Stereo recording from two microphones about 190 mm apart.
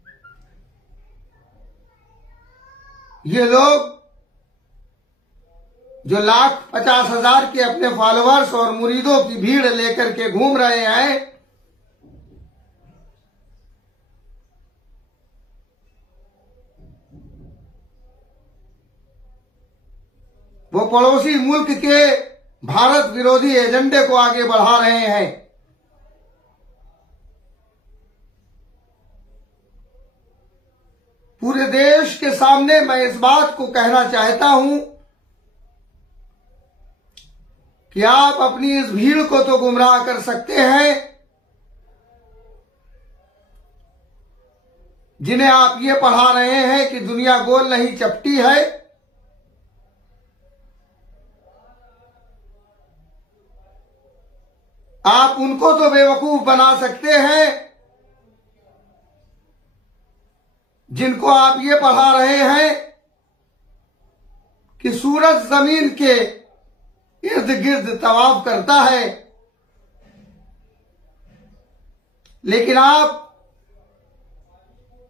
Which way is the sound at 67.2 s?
Centre (ahead or behind).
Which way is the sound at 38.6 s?
5° left (ahead or behind).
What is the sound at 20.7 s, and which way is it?
A man's voice, 5° left (ahead or behind).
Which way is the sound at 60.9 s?
Centre (ahead or behind).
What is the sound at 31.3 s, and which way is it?
A man's voice, 5° left (ahead or behind).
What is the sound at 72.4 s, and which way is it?
Speech, 5° left (ahead or behind).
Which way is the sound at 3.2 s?
5° left (ahead or behind).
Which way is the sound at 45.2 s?
5° left (ahead or behind).